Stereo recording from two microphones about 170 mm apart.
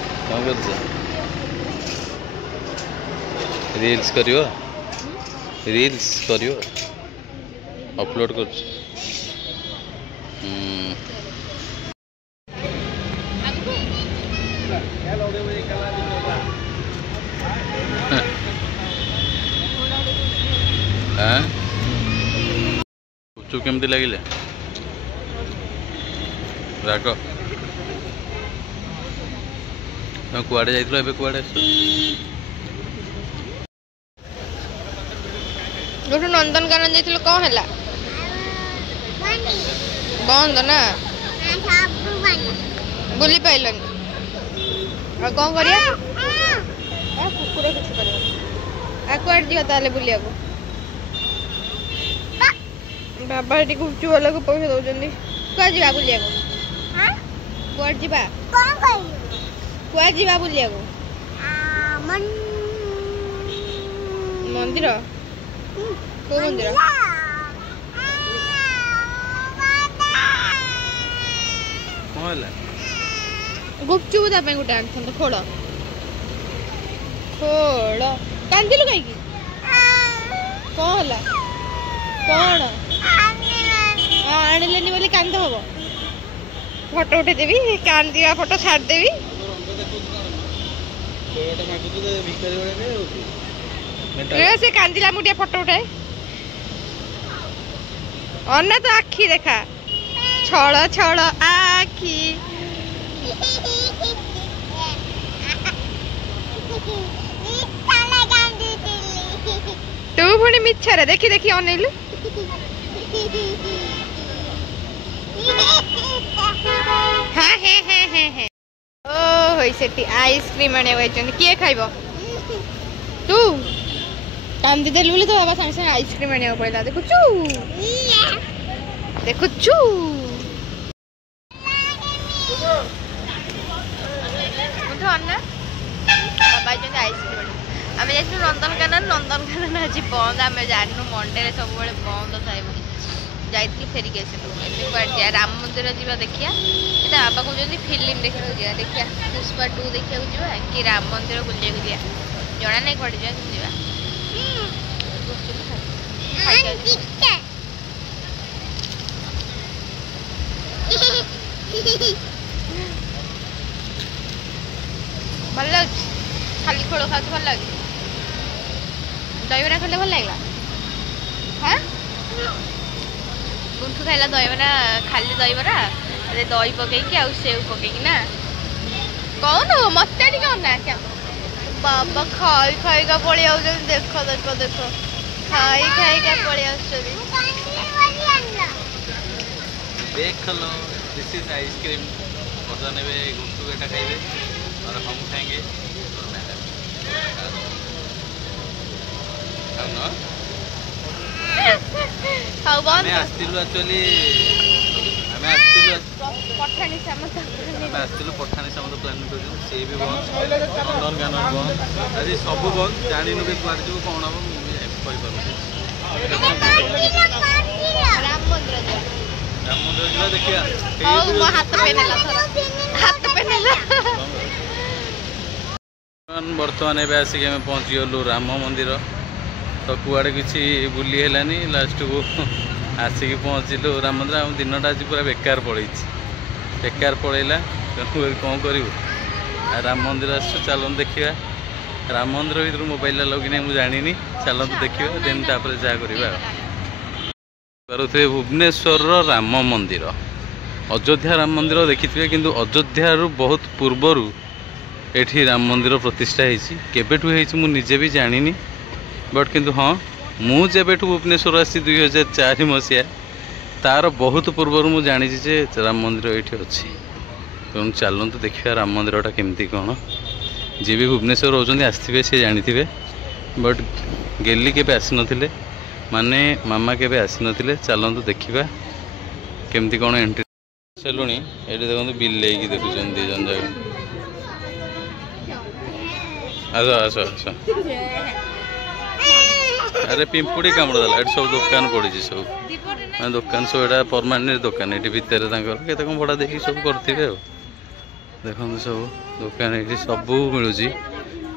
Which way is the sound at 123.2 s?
10° right (ahead or behind).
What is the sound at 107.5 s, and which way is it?
Child singing, 10° right (ahead or behind).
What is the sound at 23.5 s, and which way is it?
Speech, 5° right (ahead or behind).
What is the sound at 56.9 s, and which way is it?
Vehicle, 20° right (ahead or behind).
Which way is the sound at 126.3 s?
60° right (ahead or behind).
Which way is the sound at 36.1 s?
Centre (ahead or behind).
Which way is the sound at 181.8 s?
15° left (ahead or behind).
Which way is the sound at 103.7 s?
25° right (ahead or behind).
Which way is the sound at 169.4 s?
10° left (ahead or behind).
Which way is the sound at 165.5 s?
5° left (ahead or behind).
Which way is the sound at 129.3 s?
5° left (ahead or behind).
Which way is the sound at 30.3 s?
10° right (ahead or behind).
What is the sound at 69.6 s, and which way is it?
Baby cry, 5° right (ahead or behind).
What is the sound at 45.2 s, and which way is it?
A child's voice, 5° right (ahead or behind).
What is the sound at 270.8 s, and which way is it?
Speech, 25° right (ahead or behind).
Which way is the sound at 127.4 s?
55° right (ahead or behind).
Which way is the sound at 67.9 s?
10° right (ahead or behind).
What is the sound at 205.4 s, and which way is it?
Speech, 20° right (ahead or behind).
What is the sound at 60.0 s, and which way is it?
A woman's voice, 40° right (ahead or behind).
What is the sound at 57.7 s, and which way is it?
A woman's voice, 35° right (ahead or behind).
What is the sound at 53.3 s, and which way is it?
Speech, 15° right (ahead or behind).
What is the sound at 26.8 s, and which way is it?
Speech, 5° right (ahead or behind).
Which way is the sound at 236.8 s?
Centre (ahead or behind).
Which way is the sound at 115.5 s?
10° right (ahead or behind).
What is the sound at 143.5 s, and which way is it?
Speech, 5° right (ahead or behind).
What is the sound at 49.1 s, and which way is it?
Speech, 25° right (ahead or behind).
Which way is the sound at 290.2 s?
5° right (ahead or behind).